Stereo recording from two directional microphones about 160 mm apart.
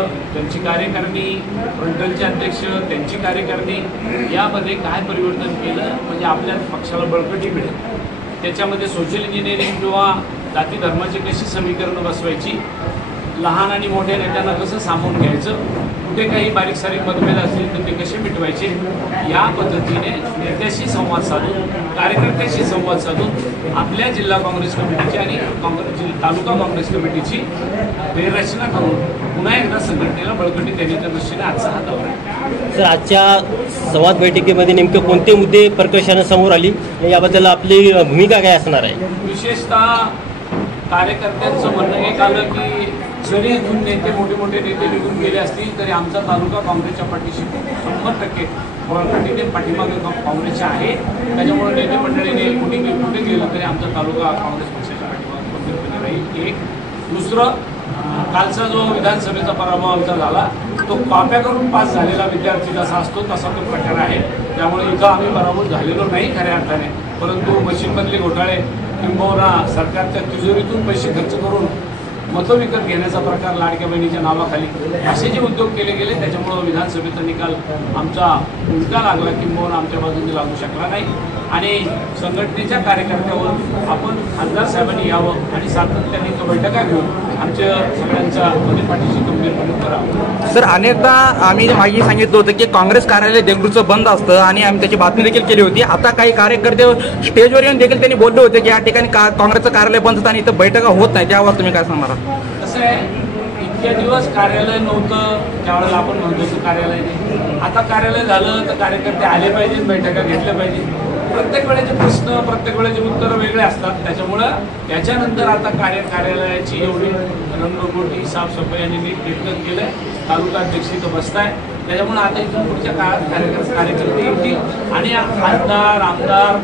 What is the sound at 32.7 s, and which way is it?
Speech, 60° right (ahead or behind).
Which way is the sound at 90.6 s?
15° left (ahead or behind).